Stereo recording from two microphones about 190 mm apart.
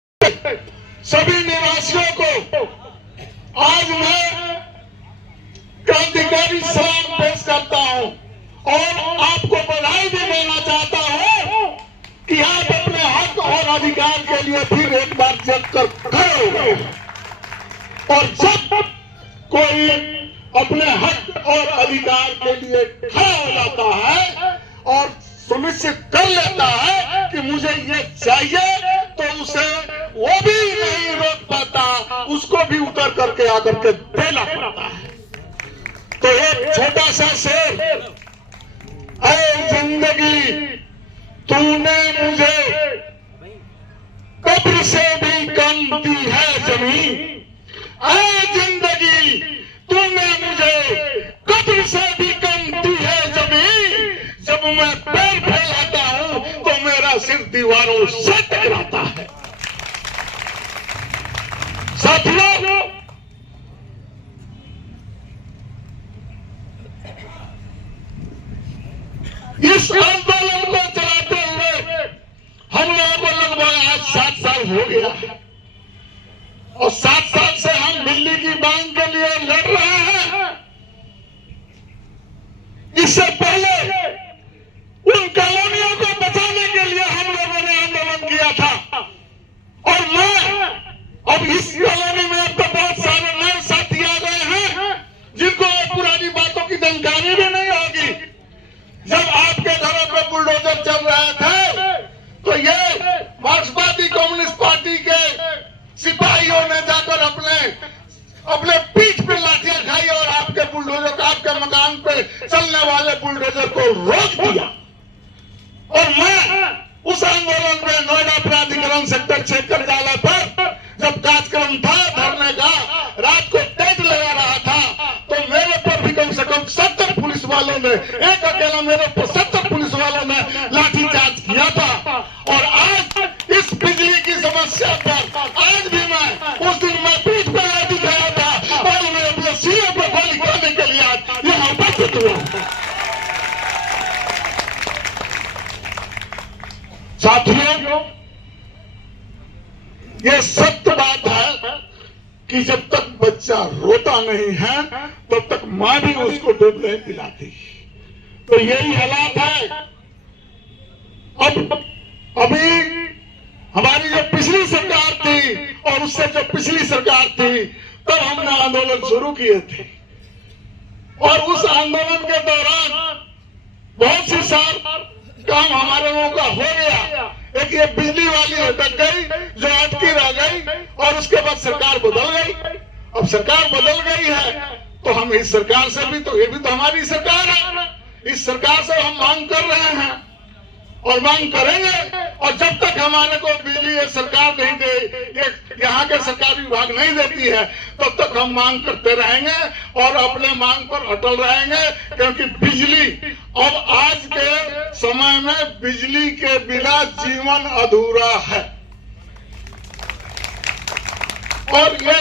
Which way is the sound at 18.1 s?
20° left (ahead or behind).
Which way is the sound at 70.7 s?
25° right (ahead or behind).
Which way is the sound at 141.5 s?
25° right (ahead or behind).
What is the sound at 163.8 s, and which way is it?
A man's voice, 20° right (ahead or behind).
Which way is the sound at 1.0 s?
15° right (ahead or behind).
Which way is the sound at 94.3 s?
Centre (ahead or behind).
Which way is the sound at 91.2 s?
15° right (ahead or behind).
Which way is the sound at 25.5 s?
15° left (ahead or behind).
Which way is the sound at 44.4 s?
20° right (ahead or behind).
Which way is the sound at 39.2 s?
20° right (ahead or behind).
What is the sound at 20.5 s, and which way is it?
A man's voice, 30° left (ahead or behind).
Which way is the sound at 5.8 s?
10° right (ahead or behind).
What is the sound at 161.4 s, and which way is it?
A man's voice, centre (ahead or behind).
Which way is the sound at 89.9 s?
15° right (ahead or behind).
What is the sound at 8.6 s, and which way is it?
A man's voice, centre (ahead or behind).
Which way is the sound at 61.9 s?
25° right (ahead or behind).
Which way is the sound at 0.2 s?
20° right (ahead or behind).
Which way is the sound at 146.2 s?
45° right (ahead or behind).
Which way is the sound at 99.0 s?
10° right (ahead or behind).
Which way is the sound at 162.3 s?
10° right (ahead or behind).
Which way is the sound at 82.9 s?
20° right (ahead or behind).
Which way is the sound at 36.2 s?
15° right (ahead or behind).